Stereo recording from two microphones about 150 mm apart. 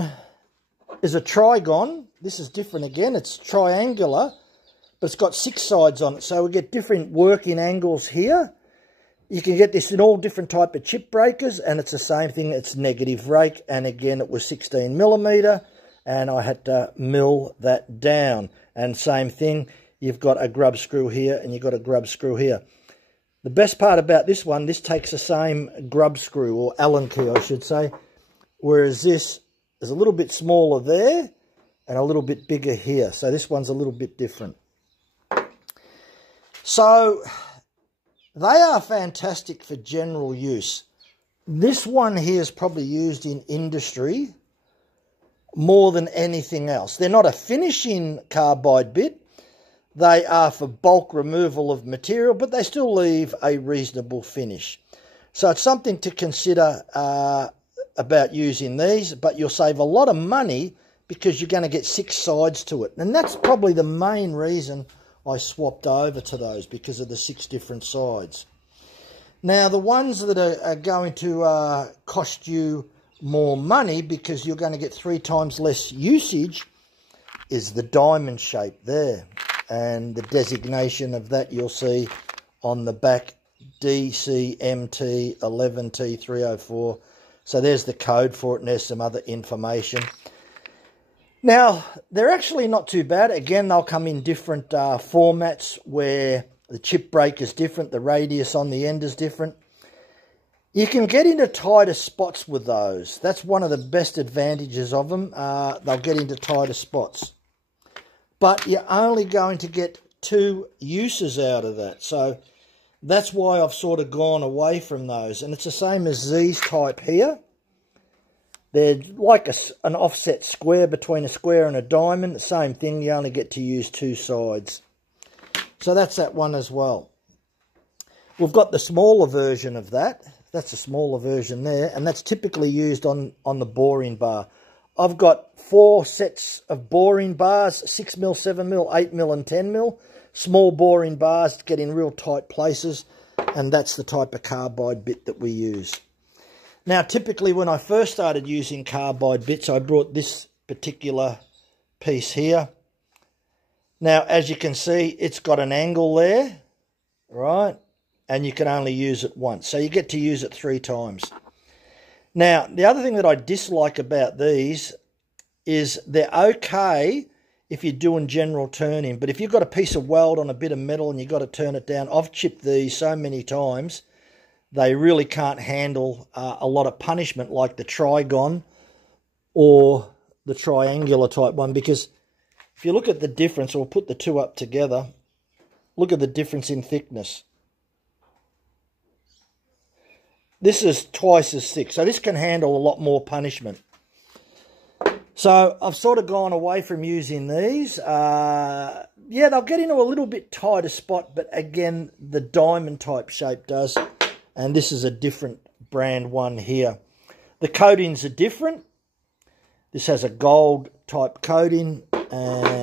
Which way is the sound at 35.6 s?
25° left (ahead or behind).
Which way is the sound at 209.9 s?
10° right (ahead or behind).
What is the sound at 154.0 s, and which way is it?
A man's voice, centre (ahead or behind).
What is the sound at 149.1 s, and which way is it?
Speech, 30° right (ahead or behind).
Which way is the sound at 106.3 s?
55° left (ahead or behind).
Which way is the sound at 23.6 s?
10° left (ahead or behind).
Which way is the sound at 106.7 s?
35° left (ahead or behind).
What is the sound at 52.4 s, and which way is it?
Speech, 35° left (ahead or behind).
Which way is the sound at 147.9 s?
Centre (ahead or behind).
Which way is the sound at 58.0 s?
15° left (ahead or behind).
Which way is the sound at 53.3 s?
15° left (ahead or behind).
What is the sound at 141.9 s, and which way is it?
Speech, 10° left (ahead or behind).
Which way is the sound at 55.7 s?
15° left (ahead or behind).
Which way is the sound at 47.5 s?
15° left (ahead or behind).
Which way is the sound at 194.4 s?
30° right (ahead or behind).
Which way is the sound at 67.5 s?
55° left (ahead or behind).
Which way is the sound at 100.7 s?
15° left (ahead or behind).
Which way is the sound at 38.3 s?
25° left (ahead or behind).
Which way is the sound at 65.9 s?
55° left (ahead or behind).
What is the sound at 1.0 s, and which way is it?
Speech, 20° left (ahead or behind).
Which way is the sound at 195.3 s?
40° right (ahead or behind).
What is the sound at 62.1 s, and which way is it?
Speech, 5° right (ahead or behind).